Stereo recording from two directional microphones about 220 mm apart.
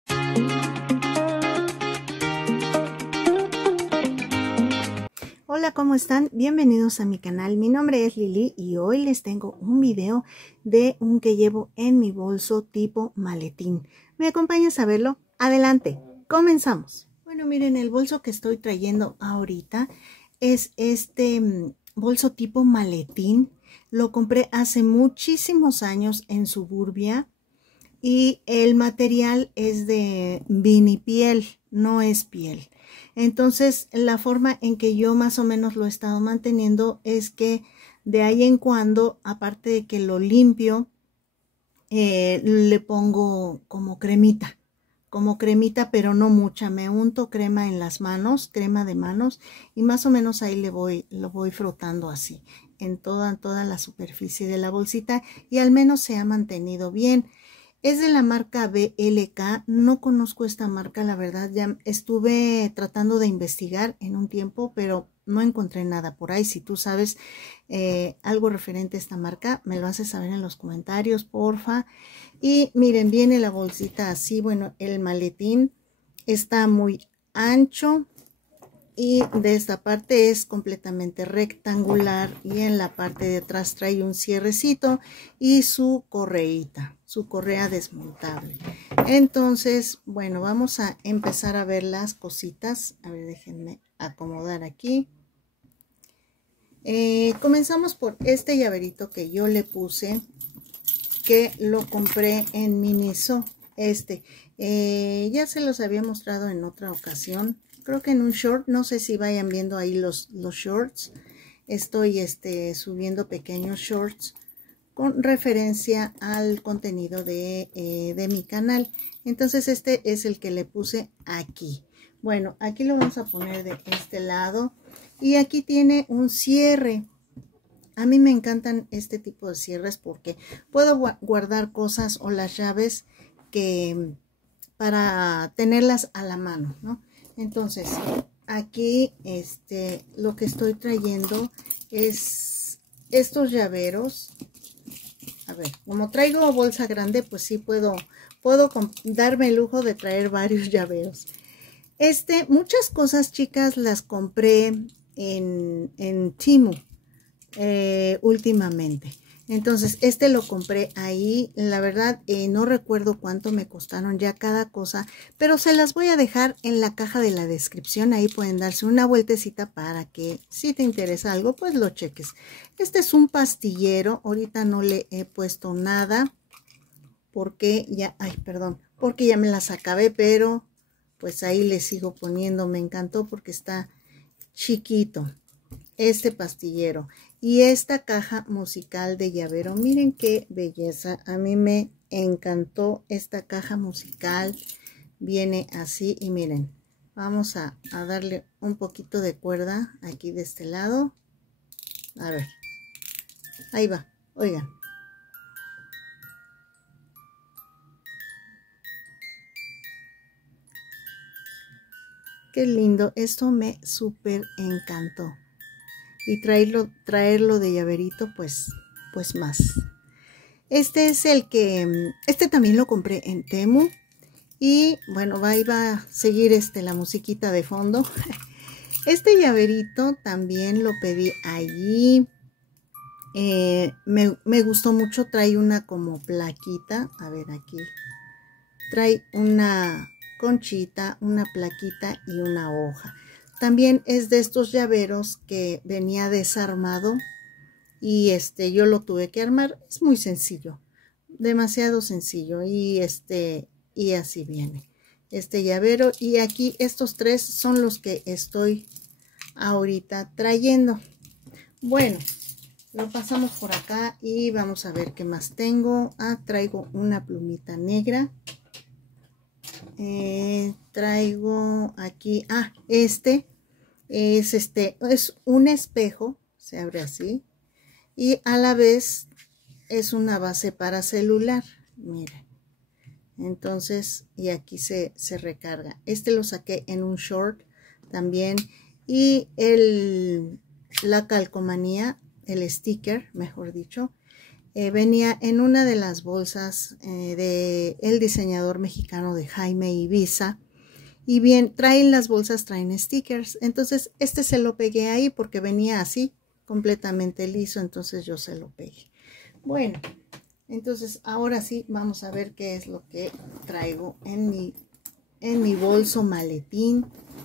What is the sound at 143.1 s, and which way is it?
Speech, 45° left (ahead or behind).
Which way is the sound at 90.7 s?
40° left (ahead or behind).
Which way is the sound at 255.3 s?
45° left (ahead or behind).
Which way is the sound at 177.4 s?
40° left (ahead or behind).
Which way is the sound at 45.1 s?
50° left (ahead or behind).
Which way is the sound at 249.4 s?
40° left (ahead or behind).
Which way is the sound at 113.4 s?
45° left (ahead or behind).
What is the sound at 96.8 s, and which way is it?
Speech, 45° left (ahead or behind).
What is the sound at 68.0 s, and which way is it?
Speech, 50° left (ahead or behind).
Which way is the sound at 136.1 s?
45° left (ahead or behind).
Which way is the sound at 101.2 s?
45° left (ahead or behind).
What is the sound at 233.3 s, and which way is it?
Speech, 40° left (ahead or behind).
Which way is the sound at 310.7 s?
45° left (ahead or behind).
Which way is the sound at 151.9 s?
45° left (ahead or behind).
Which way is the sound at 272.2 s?
45° left (ahead or behind).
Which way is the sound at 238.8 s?
35° left (ahead or behind).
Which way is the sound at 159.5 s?
45° left (ahead or behind).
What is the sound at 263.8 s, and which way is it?
Speech, 45° left (ahead or behind).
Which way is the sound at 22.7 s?
50° left (ahead or behind).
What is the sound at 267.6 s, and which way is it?
Speech, 45° left (ahead or behind).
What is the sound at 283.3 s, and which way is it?
Speech, 40° left (ahead or behind).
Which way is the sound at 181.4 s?
45° left (ahead or behind).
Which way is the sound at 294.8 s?
40° left (ahead or behind).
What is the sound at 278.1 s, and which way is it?
Speech, 40° left (ahead or behind).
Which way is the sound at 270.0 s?
45° left (ahead or behind).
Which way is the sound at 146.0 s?
45° left (ahead or behind).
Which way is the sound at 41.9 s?
50° left (ahead or behind).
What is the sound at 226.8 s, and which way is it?
Speech, 40° left (ahead or behind).